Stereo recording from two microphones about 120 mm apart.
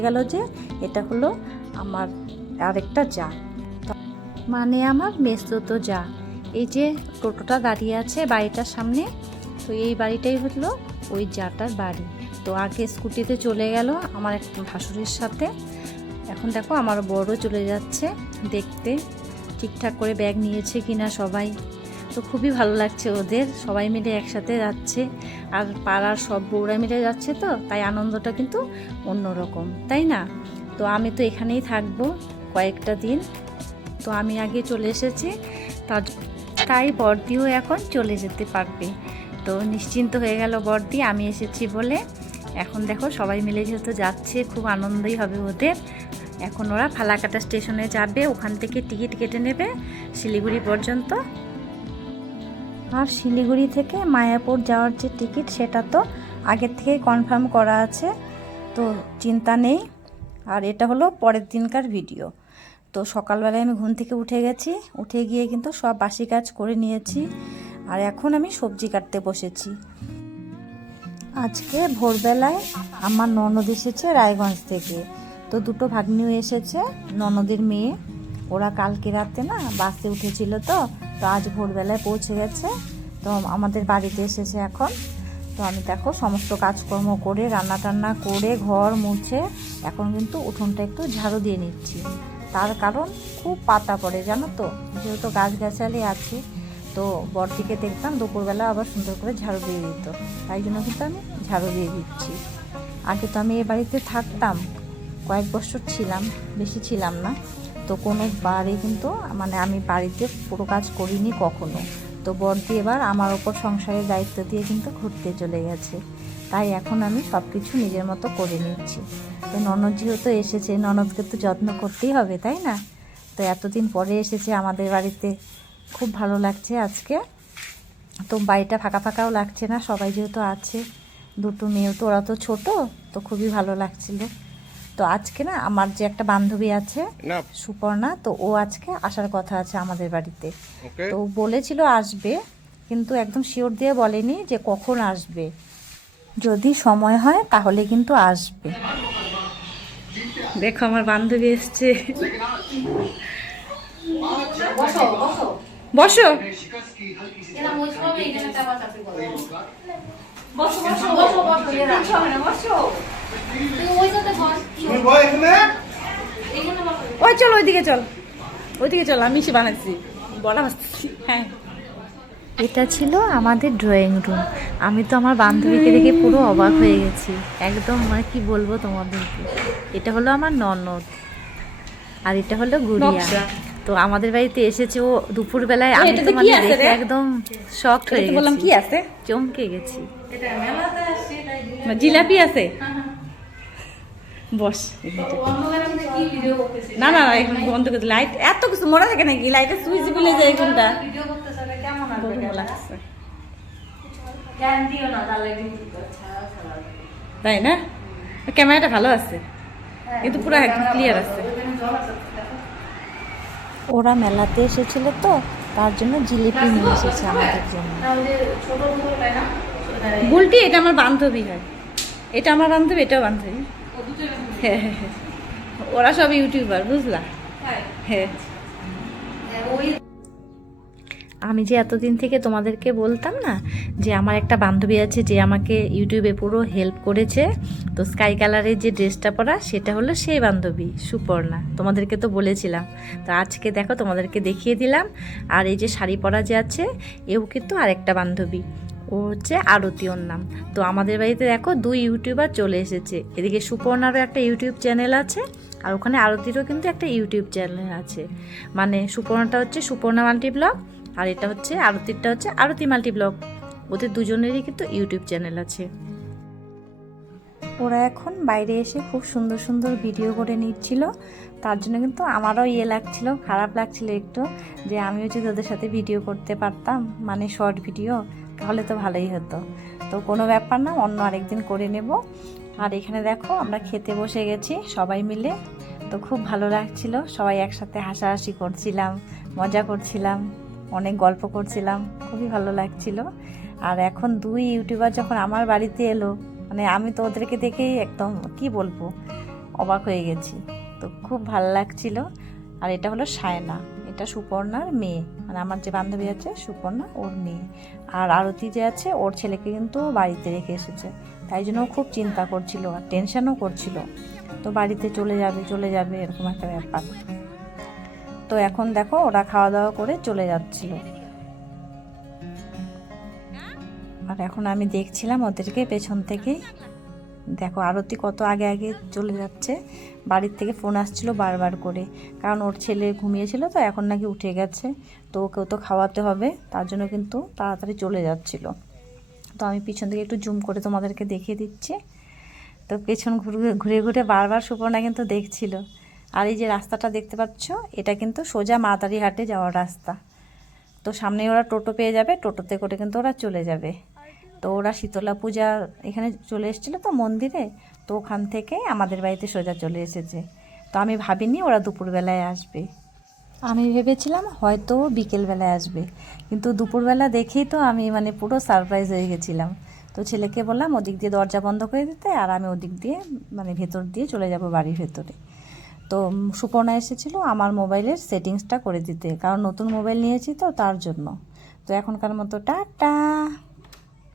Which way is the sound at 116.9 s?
5° left (ahead or behind).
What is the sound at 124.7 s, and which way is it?
Speech, 15° right (ahead or behind).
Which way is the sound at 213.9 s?
55° right (ahead or behind).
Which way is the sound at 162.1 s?
Centre (ahead or behind).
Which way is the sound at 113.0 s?
10° left (ahead or behind).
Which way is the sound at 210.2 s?
5° left (ahead or behind).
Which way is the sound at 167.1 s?
25° left (ahead or behind).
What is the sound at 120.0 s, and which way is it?
Speech, 10° right (ahead or behind).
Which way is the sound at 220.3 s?
Centre (ahead or behind).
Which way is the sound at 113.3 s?
5° right (ahead or behind).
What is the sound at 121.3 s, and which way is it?
Speech, 10° right (ahead or behind).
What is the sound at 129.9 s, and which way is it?
Speech, centre (ahead or behind).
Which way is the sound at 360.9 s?
5° right (ahead or behind).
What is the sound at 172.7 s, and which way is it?
A woman's voice, 40° right (ahead or behind).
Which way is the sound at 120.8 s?
5° left (ahead or behind).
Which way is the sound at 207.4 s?
5° left (ahead or behind).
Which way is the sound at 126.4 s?
10° right (ahead or behind).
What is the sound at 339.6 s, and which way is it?
A woman's voice, 5° right (ahead or behind).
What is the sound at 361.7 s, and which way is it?
Speech, 5° right (ahead or behind).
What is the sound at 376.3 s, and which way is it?
Speech, 25° right (ahead or behind).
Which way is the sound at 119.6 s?
5° left (ahead or behind).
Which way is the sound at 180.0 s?
Centre (ahead or behind).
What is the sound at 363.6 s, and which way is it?
A woman's voice, 45° right (ahead or behind).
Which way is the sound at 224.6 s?
Centre (ahead or behind).